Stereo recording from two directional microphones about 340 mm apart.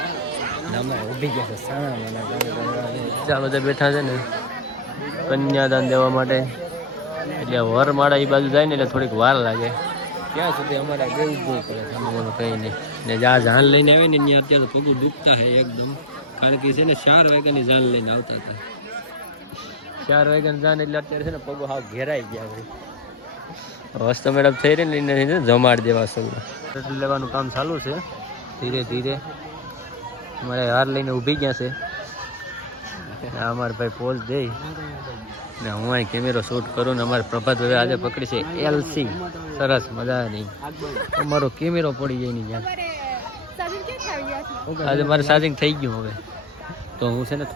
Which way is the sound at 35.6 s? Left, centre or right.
Centre.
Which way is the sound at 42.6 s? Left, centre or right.
Right.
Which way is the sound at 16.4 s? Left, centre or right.
Centre.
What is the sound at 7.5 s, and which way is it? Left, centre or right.
A man's voice, centre.